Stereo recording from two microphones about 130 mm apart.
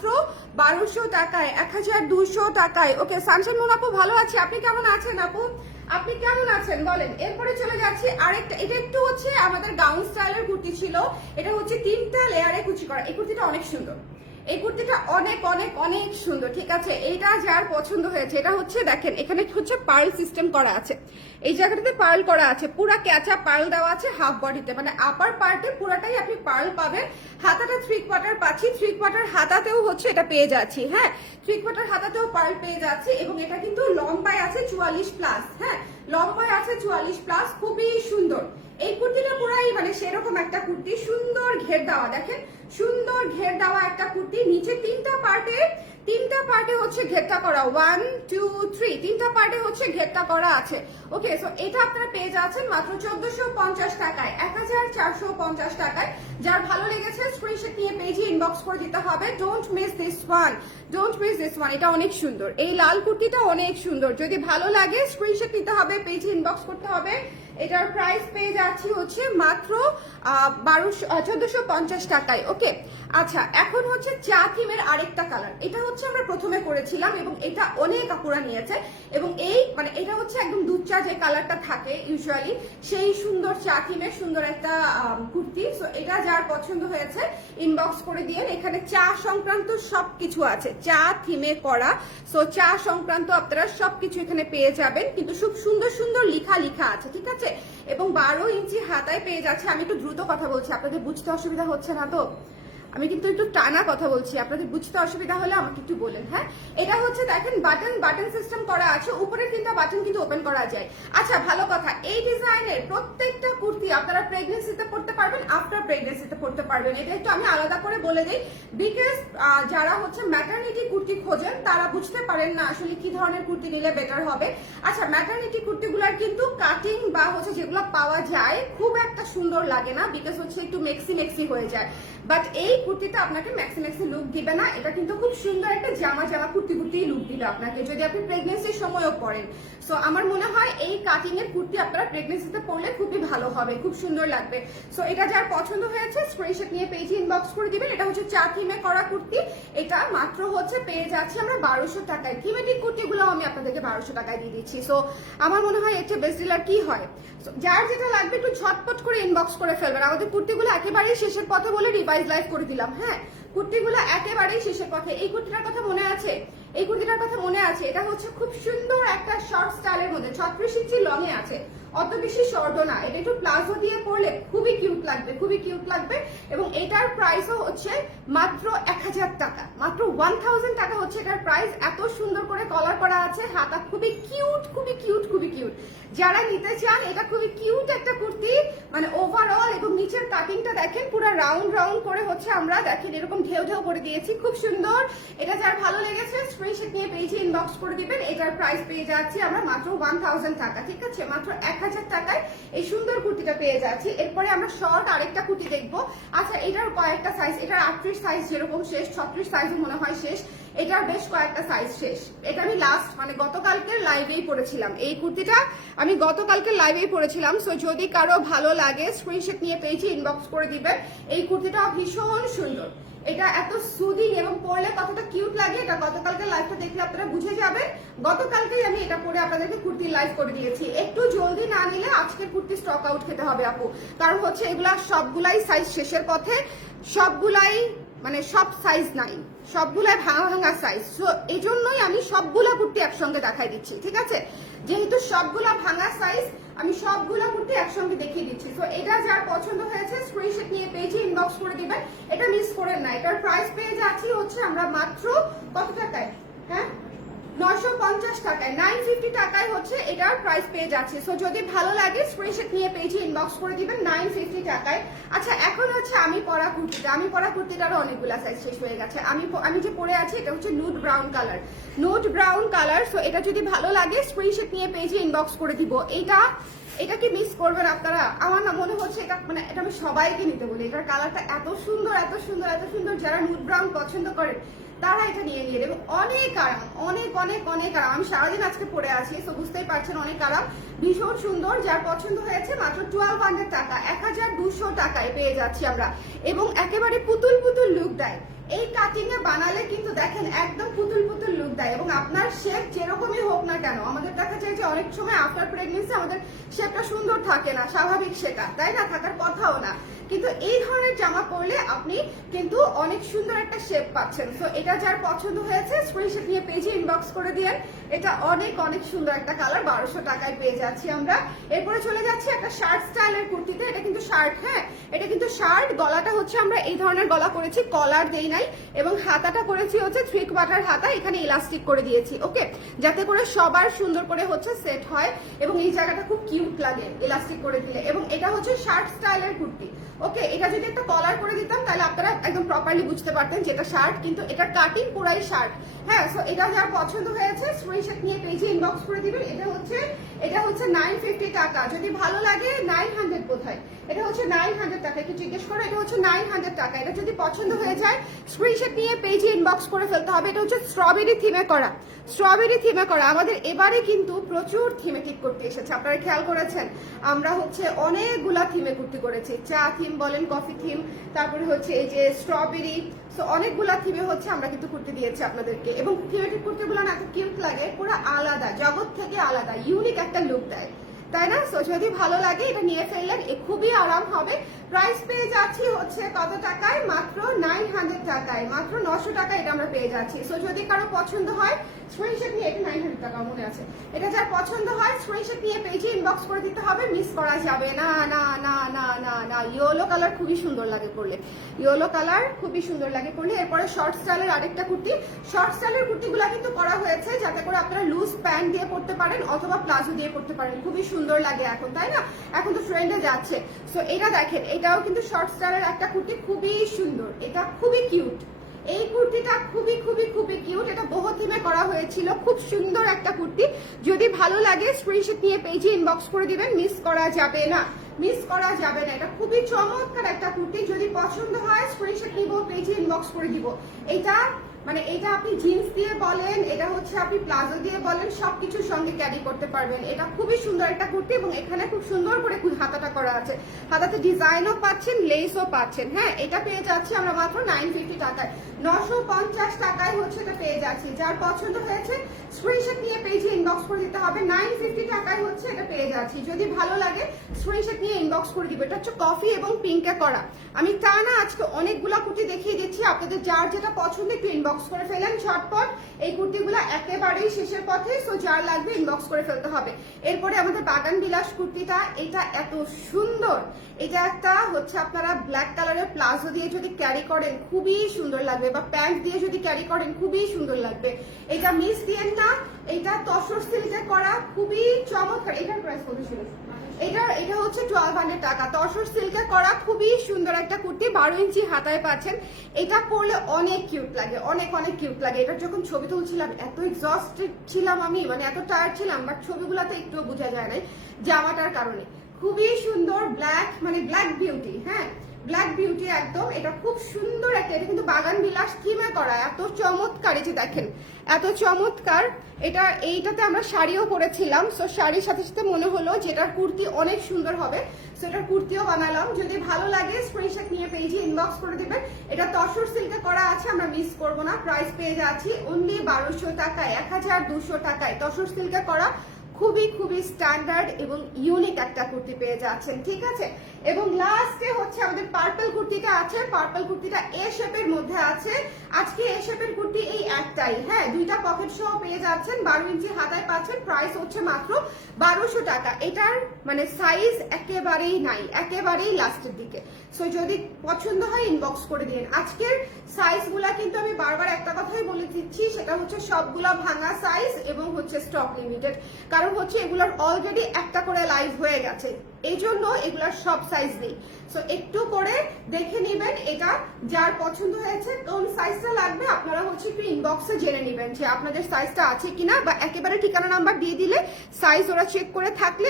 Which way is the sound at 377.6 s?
25° right (ahead or behind).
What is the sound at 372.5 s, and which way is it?
A woman's voice, 25° right (ahead or behind).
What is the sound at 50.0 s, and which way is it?
A woman's voice, 30° right (ahead or behind).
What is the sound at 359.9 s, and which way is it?
A woman's voice, 30° right (ahead or behind).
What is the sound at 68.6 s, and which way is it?
A woman's voice, 30° right (ahead or behind).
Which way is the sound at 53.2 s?
25° right (ahead or behind).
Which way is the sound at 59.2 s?
25° right (ahead or behind).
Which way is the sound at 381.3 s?
25° right (ahead or behind).